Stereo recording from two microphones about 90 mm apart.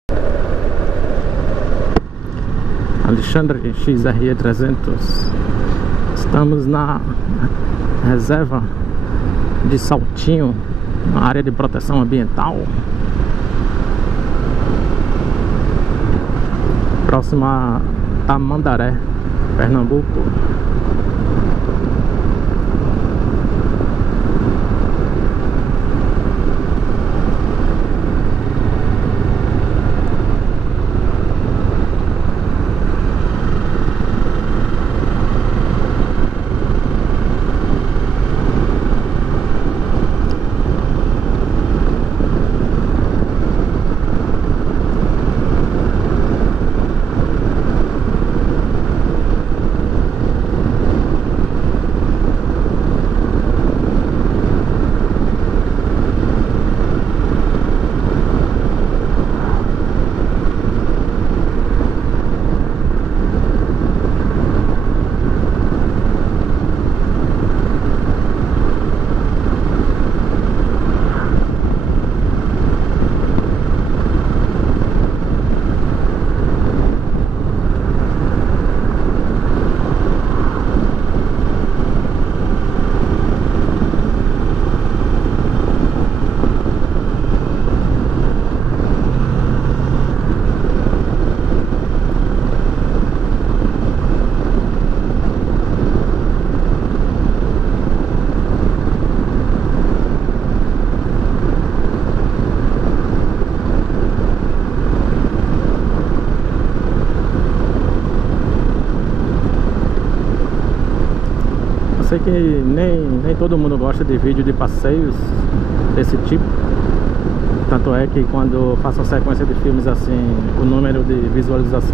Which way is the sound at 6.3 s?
15° left (ahead or behind).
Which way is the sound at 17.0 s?
15° left (ahead or behind).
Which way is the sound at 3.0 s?
15° left (ahead or behind).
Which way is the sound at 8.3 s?
20° left (ahead or behind).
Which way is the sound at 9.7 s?
15° left (ahead or behind).